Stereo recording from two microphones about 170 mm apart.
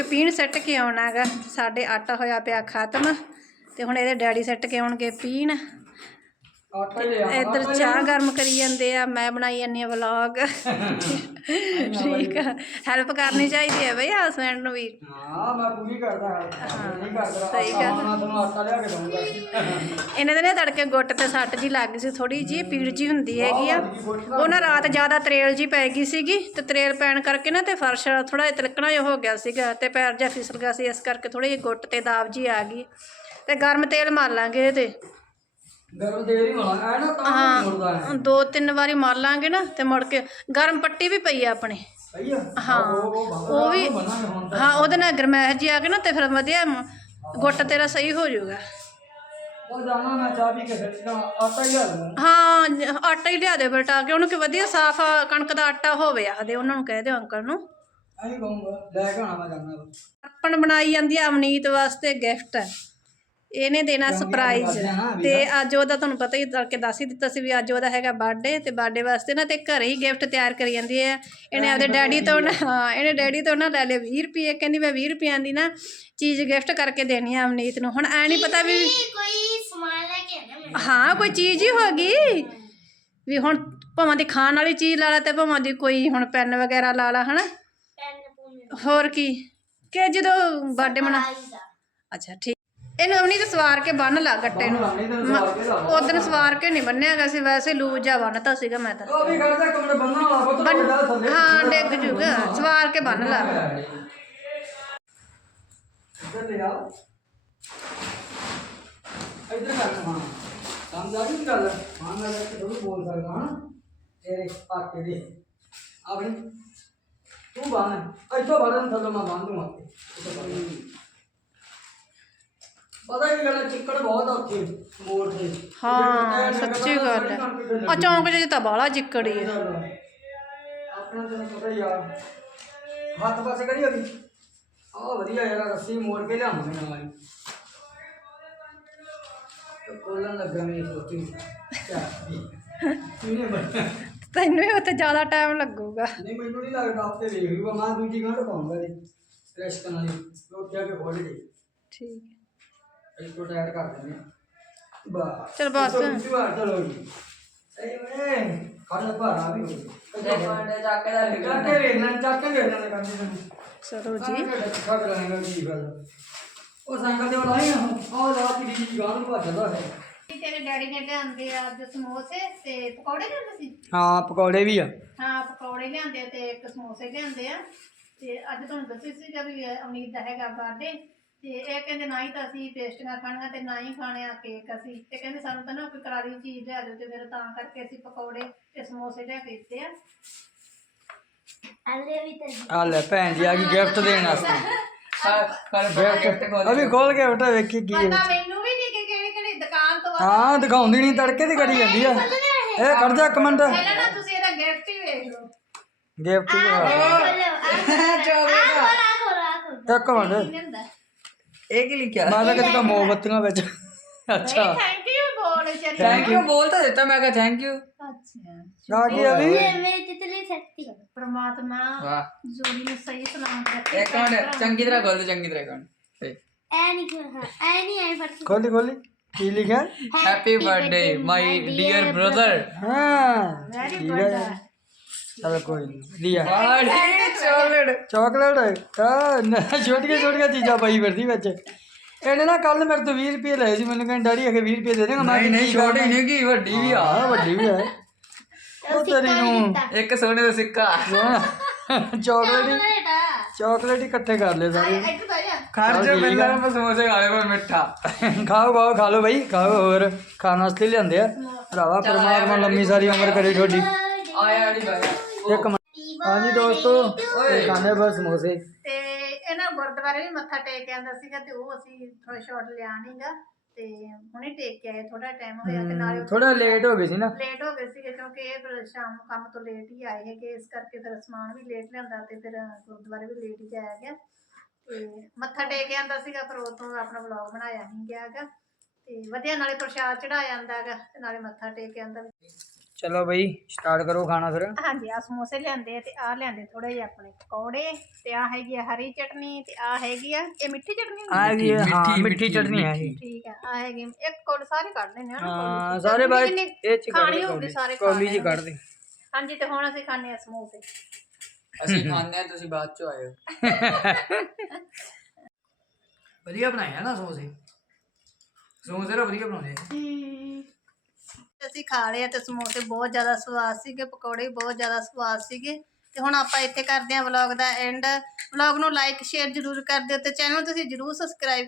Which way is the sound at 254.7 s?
20° left (ahead or behind).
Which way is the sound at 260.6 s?
5° right (ahead or behind).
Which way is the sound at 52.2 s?
Centre (ahead or behind).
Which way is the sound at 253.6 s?
5° left (ahead or behind).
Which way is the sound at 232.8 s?
Centre (ahead or behind).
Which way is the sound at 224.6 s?
20° right (ahead or behind).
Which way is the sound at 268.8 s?
Centre (ahead or behind).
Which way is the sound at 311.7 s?
5° left (ahead or behind).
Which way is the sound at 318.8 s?
10° right (ahead or behind).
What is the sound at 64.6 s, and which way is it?
A woman's voice, 25° left (ahead or behind).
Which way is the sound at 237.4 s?
25° right (ahead or behind).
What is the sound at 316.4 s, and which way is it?
Speech, 15° right (ahead or behind).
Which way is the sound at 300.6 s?
15° left (ahead or behind).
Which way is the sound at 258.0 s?
Centre (ahead or behind).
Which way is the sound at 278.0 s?
Centre (ahead or behind).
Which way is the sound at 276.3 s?
20° right (ahead or behind).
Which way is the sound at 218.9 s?
5° left (ahead or behind).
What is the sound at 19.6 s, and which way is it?
A woman's voice, centre (ahead or behind).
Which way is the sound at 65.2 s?
Centre (ahead or behind).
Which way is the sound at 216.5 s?
25° right (ahead or behind).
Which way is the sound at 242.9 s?
Centre (ahead or behind).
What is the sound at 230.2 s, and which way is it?
Speech, 25° right (ahead or behind).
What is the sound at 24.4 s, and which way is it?
A woman's voice, 5° left (ahead or behind).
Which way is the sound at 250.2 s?
5° right (ahead or behind).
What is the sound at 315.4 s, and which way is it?
Cough, 10° right (ahead or behind).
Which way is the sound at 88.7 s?
Centre (ahead or behind).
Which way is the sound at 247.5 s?
Centre (ahead or behind).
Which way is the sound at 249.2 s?
25° left (ahead or behind).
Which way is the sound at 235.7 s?
5° left (ahead or behind).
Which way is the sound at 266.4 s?
15° right (ahead or behind).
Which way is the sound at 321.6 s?
Centre (ahead or behind).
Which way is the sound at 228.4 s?
Centre (ahead or behind).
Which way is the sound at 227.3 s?
15° left (ahead or behind).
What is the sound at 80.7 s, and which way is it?
A woman's voice, 5° right (ahead or behind).